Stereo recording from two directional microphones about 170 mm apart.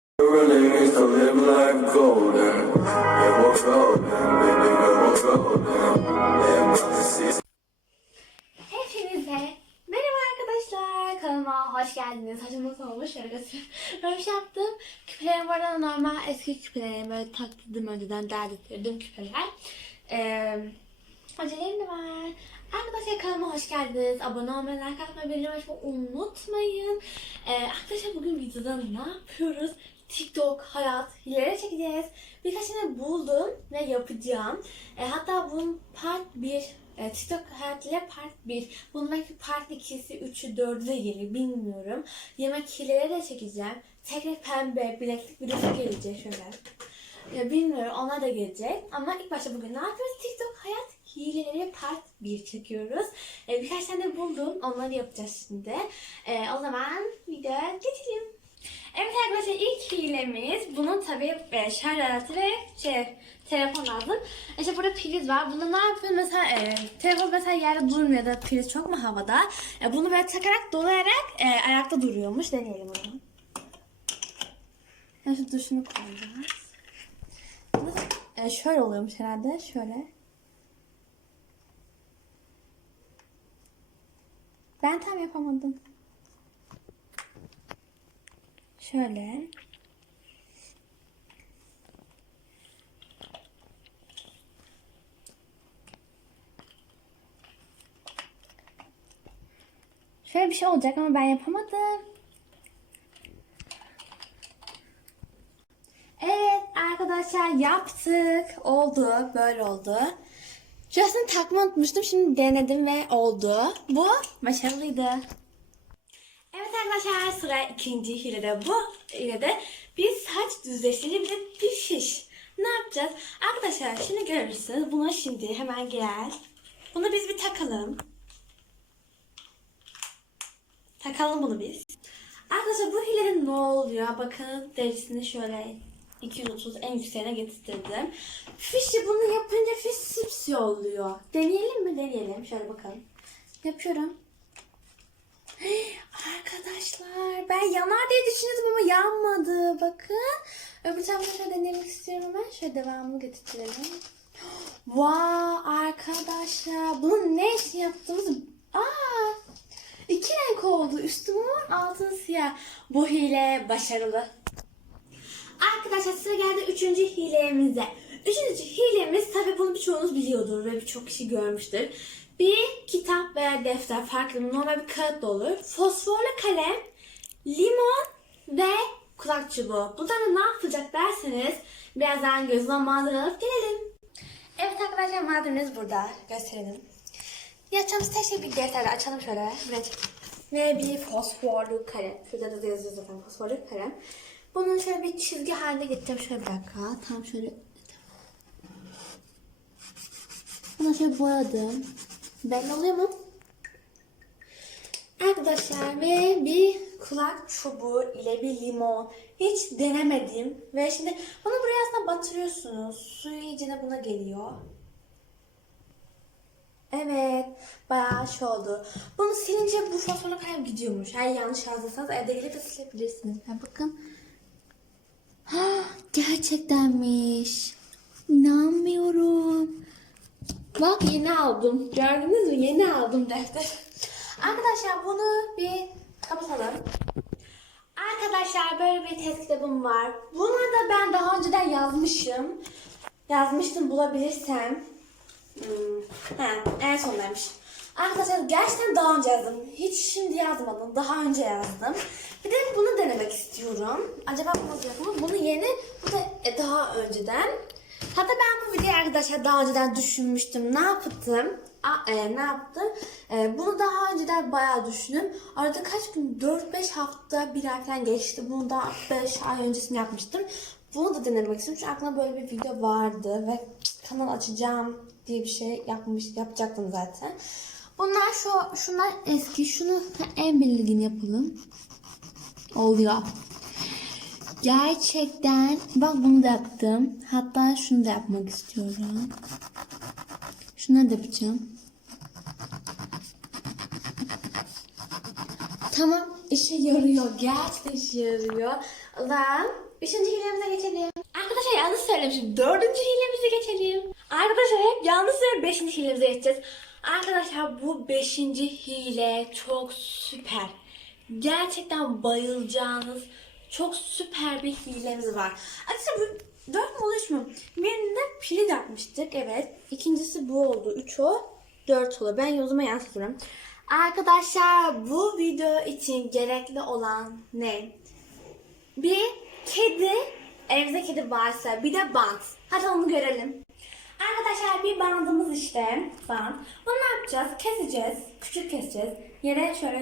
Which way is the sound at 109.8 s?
50° right (ahead or behind).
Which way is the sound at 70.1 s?
60° right (ahead or behind).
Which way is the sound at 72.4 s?
30° right (ahead or behind).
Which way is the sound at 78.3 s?
65° right (ahead or behind).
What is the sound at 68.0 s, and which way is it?
A woman's voice, 90° right.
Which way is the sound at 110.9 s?
45° right (ahead or behind).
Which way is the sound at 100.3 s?
50° right (ahead or behind).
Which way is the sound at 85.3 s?
55° right (ahead or behind).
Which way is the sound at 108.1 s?
70° right (ahead or behind).